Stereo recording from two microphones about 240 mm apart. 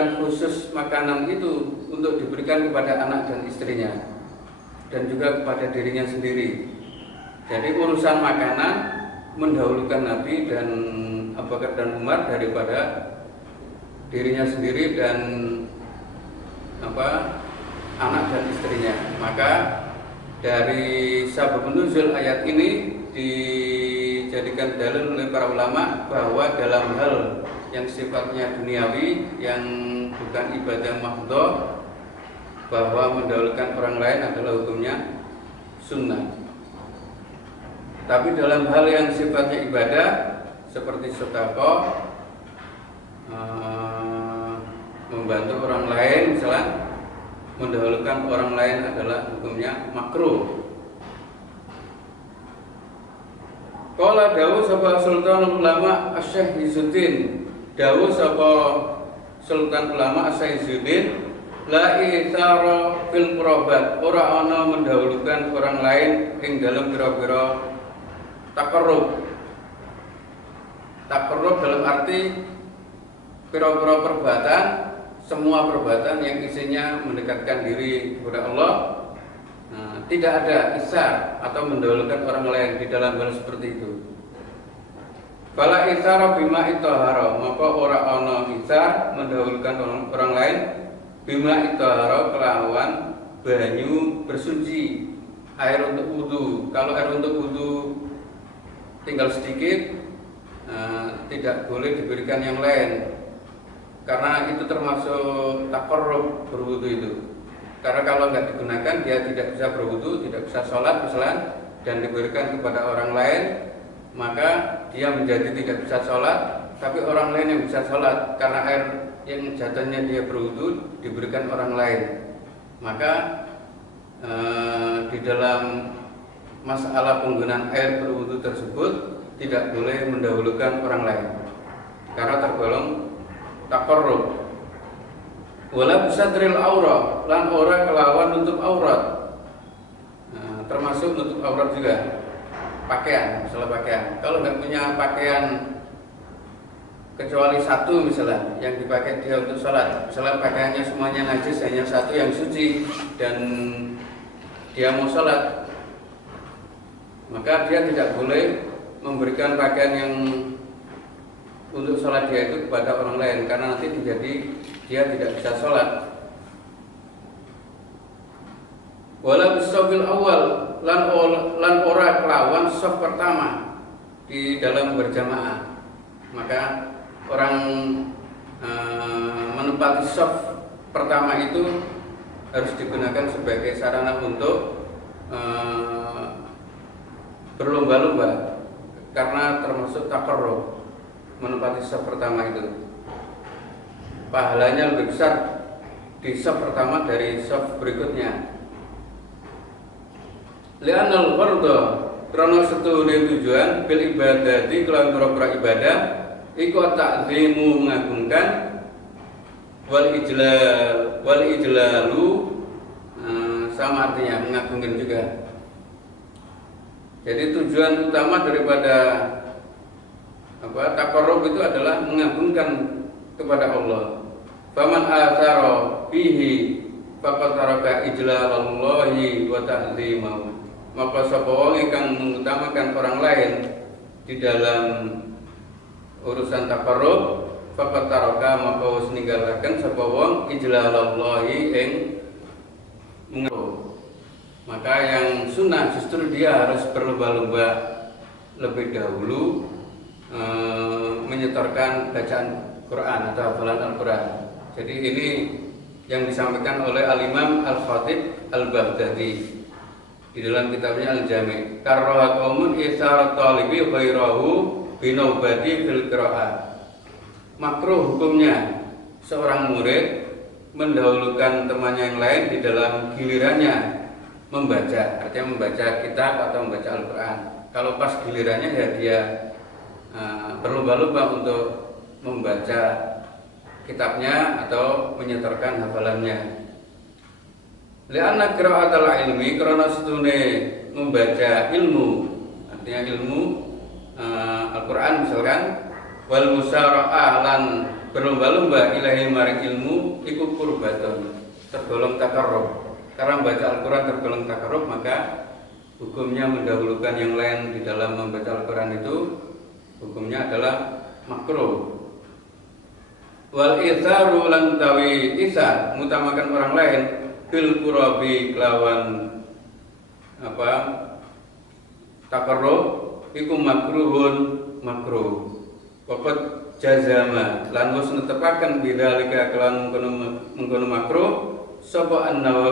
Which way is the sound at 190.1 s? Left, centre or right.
Centre.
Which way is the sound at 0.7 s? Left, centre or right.
Centre.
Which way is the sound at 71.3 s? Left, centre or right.
Centre.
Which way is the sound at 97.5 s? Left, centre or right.
Right.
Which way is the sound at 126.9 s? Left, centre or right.
Centre.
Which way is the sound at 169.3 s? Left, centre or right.
Centre.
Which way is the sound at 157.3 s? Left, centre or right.
Centre.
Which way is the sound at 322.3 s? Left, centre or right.
Centre.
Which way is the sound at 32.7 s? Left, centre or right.
Centre.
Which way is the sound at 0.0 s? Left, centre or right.
Centre.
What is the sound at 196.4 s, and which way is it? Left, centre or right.
A man's voice, centre.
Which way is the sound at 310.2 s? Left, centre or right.
Centre.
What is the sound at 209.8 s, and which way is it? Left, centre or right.
A man's voice, centre.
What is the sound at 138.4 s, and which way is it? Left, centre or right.
A man's voice, right.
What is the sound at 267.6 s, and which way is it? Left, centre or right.
A man's voice, centre.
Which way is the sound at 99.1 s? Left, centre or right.
Centre.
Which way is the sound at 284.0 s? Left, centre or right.
Centre.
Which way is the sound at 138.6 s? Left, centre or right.
Centre.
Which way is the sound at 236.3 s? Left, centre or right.
Centre.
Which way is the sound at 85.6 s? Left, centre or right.
Centre.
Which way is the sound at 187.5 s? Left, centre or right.
Centre.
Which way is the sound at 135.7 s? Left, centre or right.
Centre.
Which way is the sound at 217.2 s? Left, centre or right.
Centre.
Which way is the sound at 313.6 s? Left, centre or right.
Centre.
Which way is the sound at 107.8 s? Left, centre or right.
Centre.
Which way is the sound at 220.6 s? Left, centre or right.
Centre.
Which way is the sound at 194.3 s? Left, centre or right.
Centre.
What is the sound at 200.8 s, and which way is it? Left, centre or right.
A man's voice, centre.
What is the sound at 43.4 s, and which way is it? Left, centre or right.
Music, centre.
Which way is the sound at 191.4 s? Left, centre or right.
Centre.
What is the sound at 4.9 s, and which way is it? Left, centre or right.
A man's voice, centre.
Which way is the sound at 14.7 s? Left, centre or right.
Centre.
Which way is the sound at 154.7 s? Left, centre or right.
Centre.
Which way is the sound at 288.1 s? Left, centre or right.
Centre.